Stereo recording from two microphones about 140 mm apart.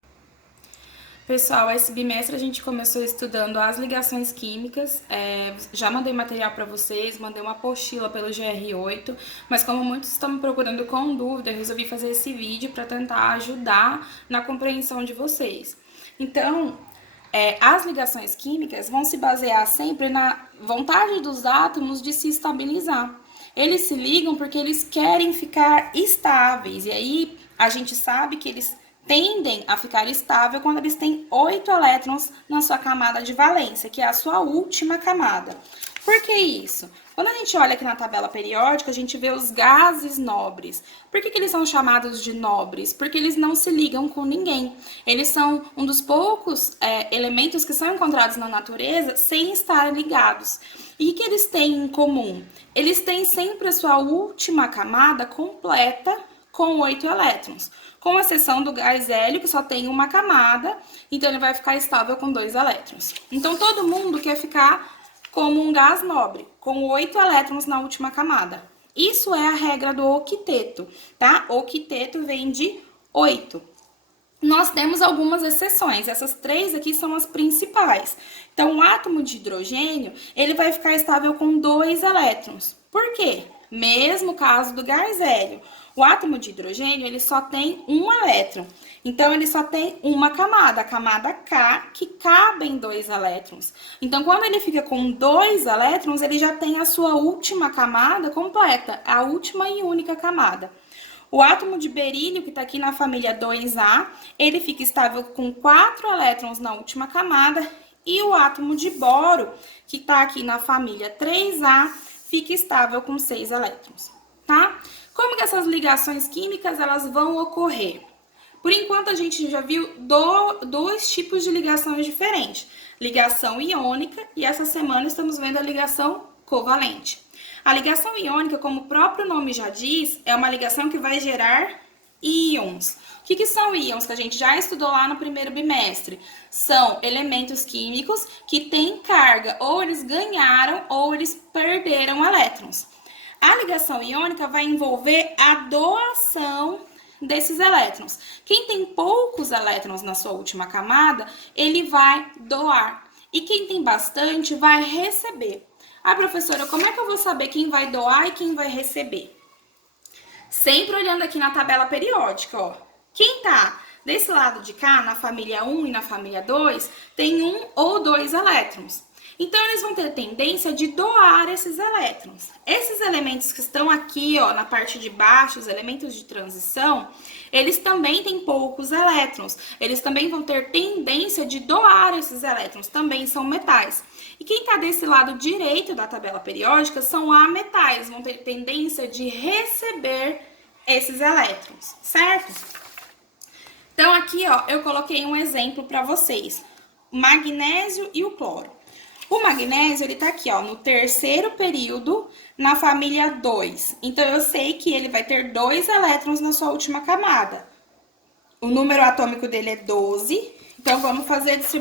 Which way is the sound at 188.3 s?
55° left (ahead or behind).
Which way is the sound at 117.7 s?
50° left (ahead or behind).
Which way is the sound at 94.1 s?
35° left (ahead or behind).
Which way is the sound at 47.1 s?
40° left (ahead or behind).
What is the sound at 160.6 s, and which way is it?
A woman's voice, 50° left (ahead or behind).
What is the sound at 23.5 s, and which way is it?
A woman's voice, 40° left (ahead or behind).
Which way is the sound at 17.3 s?
50° left (ahead or behind).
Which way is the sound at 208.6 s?
45° left (ahead or behind).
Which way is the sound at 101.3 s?
55° left (ahead or behind).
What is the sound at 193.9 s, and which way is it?
A woman's voice, 55° left (ahead or behind).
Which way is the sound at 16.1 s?
70° left (ahead or behind).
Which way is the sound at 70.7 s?
45° left (ahead or behind).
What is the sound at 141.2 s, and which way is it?
A woman's voice, 50° left (ahead or behind).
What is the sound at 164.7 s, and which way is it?
A woman's voice, 55° left (ahead or behind).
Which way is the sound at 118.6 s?
50° left (ahead or behind).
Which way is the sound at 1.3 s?
50° left (ahead or behind).